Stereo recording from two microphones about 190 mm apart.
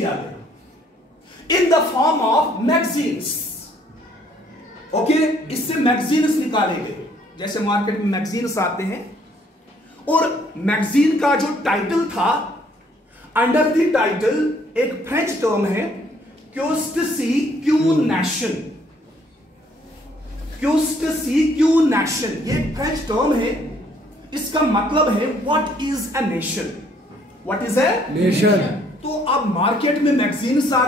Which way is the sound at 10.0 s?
5° left (ahead or behind).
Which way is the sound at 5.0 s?
30° left (ahead or behind).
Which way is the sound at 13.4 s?
10° right (ahead or behind).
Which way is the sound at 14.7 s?
10° right (ahead or behind).